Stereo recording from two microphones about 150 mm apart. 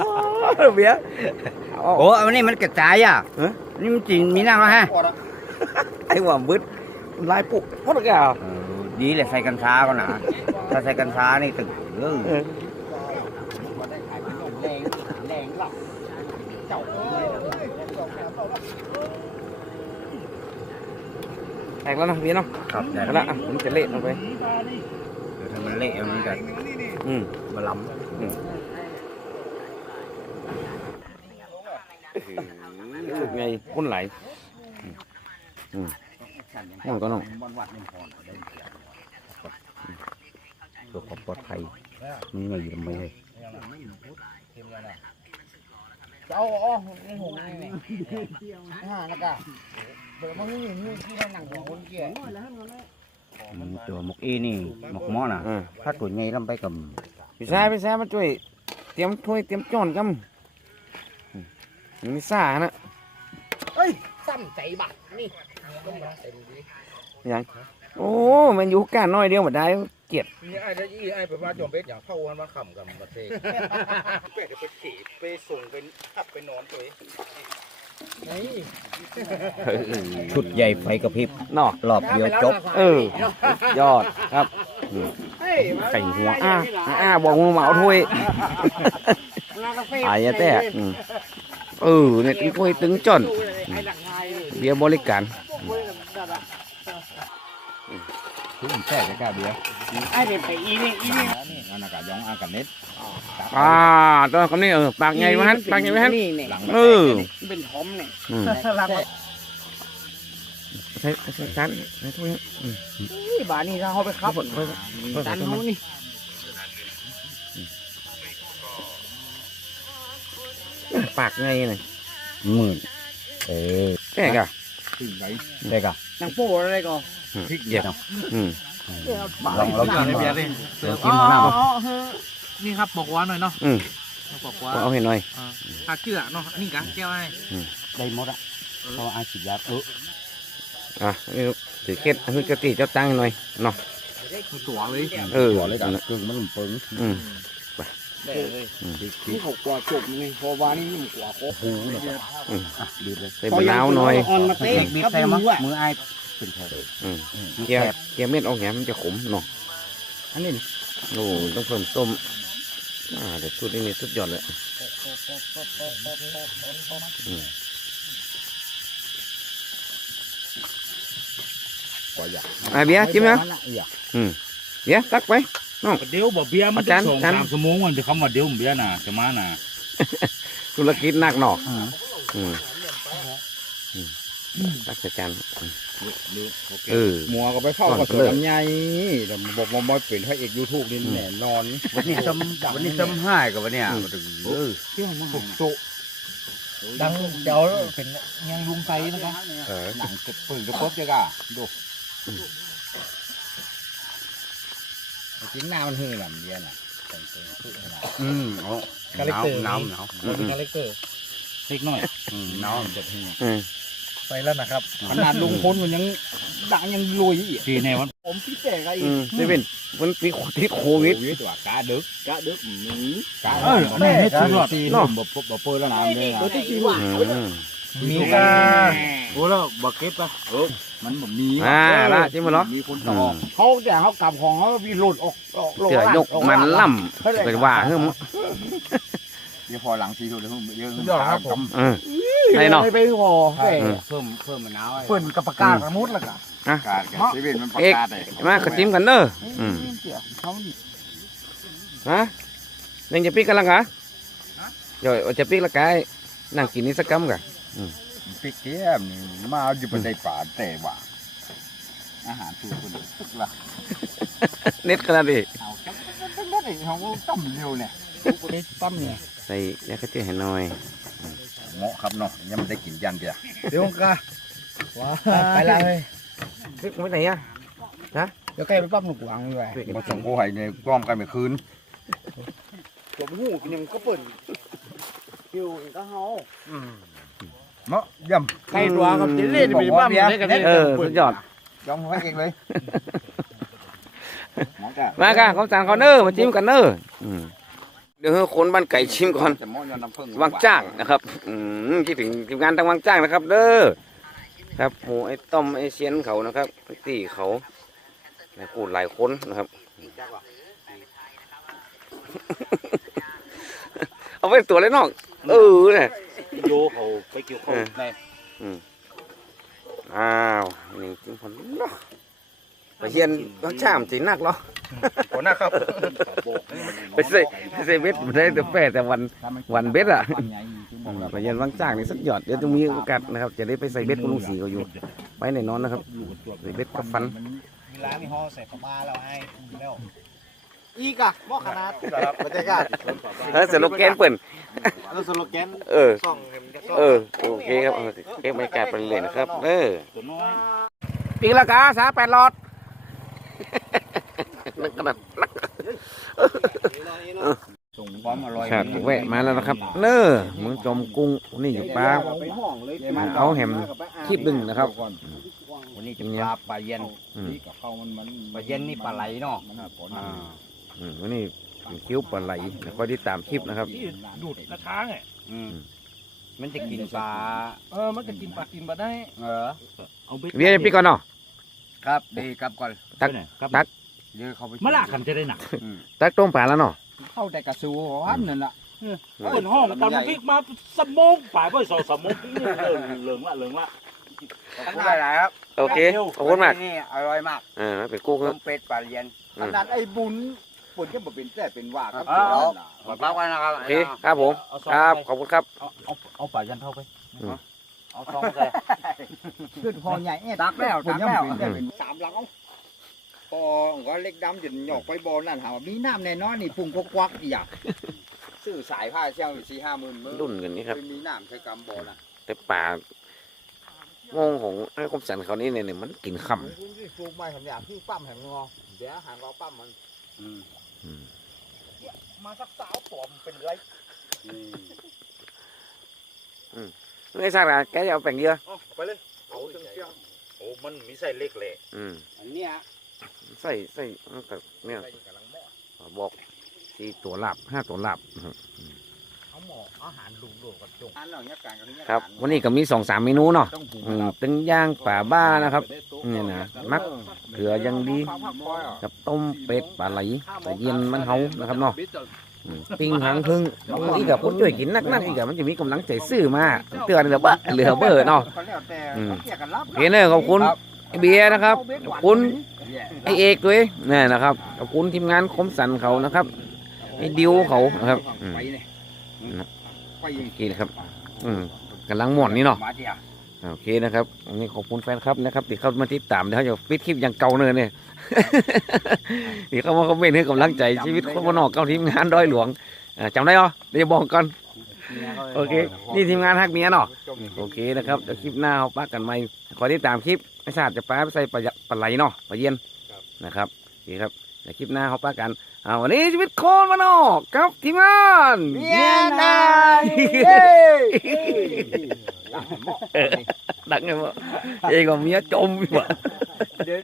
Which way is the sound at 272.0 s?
20° right (ahead or behind).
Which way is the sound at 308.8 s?
5° right (ahead or behind).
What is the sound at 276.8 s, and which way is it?
Speech, 20° right (ahead or behind).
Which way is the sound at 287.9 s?
Centre (ahead or behind).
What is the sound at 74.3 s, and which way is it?
Speech, 60° right (ahead or behind).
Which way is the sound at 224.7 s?
60° right (ahead or behind).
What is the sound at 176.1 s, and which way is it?
Speech, 80° right.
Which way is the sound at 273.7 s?
70° left (ahead or behind).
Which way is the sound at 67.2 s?
10° right (ahead or behind).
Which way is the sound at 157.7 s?
Centre (ahead or behind).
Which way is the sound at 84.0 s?
75° right (ahead or behind).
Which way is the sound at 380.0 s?
55° right (ahead or behind).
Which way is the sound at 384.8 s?
65° right (ahead or behind).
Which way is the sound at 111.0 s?
15° right (ahead or behind).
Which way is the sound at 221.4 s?
60° right (ahead or behind).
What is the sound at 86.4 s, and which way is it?
Speech, 20° right (ahead or behind).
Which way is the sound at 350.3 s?
65° left (ahead or behind).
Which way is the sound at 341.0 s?
30° left (ahead or behind).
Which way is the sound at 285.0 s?
30° right (ahead or behind).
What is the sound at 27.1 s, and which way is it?
Speech, 15° right (ahead or behind).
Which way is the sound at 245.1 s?
20° right (ahead or behind).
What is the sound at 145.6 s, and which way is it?
Speech, 35° left (ahead or behind).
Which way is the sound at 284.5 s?
10° right (ahead or behind).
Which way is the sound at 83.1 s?
85° right.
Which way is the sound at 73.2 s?
80° right.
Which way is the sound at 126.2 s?
5° left (ahead or behind).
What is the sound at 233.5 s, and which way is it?
Speech, 65° right (ahead or behind).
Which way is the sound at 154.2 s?
55° right (ahead or behind).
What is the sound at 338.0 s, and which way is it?
Speech, 65° right (ahead or behind).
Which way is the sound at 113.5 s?
20° left (ahead or behind).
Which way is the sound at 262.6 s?
25° right (ahead or behind).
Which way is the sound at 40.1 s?
20° left (ahead or behind).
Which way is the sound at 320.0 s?
10° right (ahead or behind).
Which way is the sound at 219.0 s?
15° right (ahead or behind).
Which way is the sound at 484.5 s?
25° right (ahead or behind).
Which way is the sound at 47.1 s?
70° right (ahead or behind).